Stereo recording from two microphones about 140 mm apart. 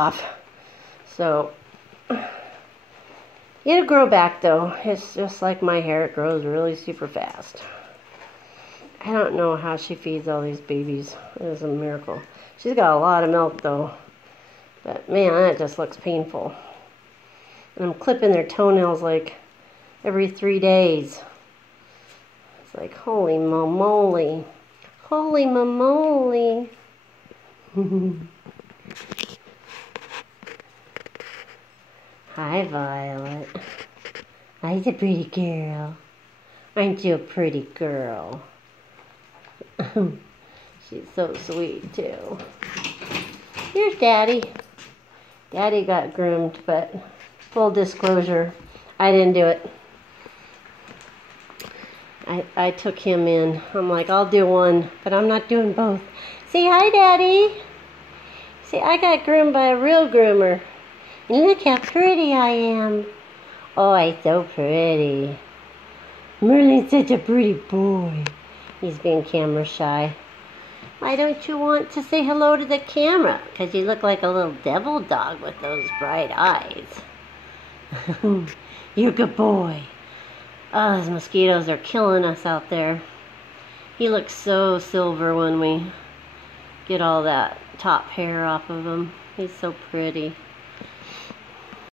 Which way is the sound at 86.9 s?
25° right (ahead or behind).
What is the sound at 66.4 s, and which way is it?
Speech, 20° right (ahead or behind).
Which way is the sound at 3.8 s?
20° right (ahead or behind).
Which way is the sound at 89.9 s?
30° right (ahead or behind).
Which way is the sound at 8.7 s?
Centre (ahead or behind).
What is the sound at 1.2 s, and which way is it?
Speech, 20° right (ahead or behind).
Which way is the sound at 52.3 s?
35° right (ahead or behind).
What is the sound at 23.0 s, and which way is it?
Speech, centre (ahead or behind).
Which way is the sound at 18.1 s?
15° right (ahead or behind).